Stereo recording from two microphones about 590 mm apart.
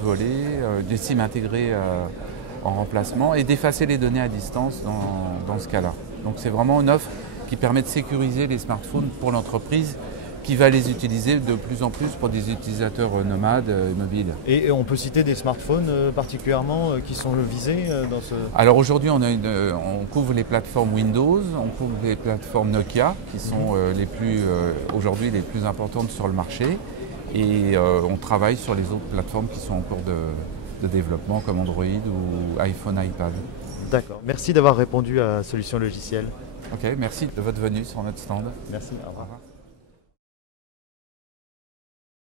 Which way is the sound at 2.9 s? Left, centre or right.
Right.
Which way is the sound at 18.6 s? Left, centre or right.
Right.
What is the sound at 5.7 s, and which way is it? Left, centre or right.
A man's voice, right.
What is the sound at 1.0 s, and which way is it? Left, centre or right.
Speech, right.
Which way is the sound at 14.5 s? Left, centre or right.
Left.